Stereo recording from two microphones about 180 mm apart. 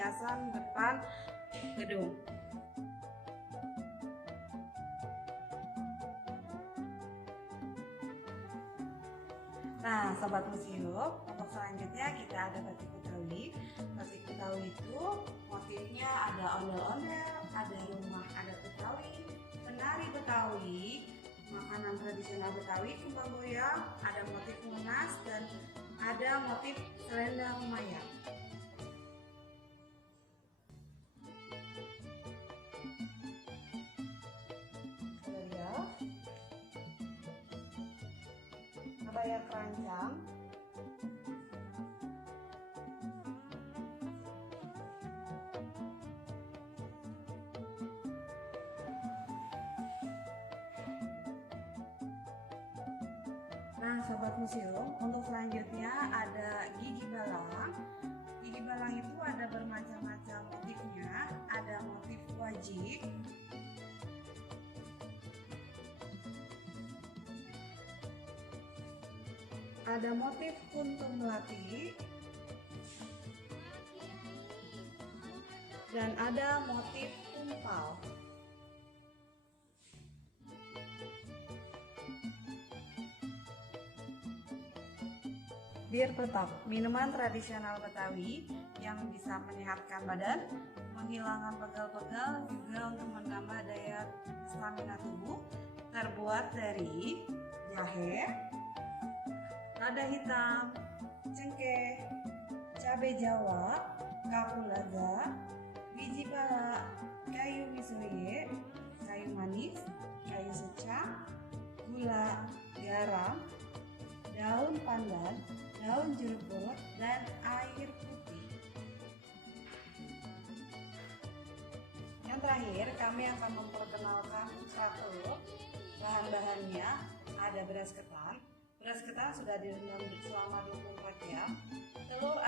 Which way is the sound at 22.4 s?
Centre (ahead or behind).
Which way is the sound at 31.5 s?
Centre (ahead or behind).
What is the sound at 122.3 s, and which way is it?
A woman's voice, 45° right (ahead or behind).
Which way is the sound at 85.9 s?
20° left (ahead or behind).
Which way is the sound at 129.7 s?
Centre (ahead or behind).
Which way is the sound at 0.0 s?
Centre (ahead or behind).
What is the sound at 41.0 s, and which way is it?
Music, centre (ahead or behind).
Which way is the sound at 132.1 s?
45° right (ahead or behind).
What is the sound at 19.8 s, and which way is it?
A woman's voice, 45° left (ahead or behind).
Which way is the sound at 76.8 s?
Centre (ahead or behind).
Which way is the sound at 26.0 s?
60° left (ahead or behind).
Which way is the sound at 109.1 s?
60° right (ahead or behind).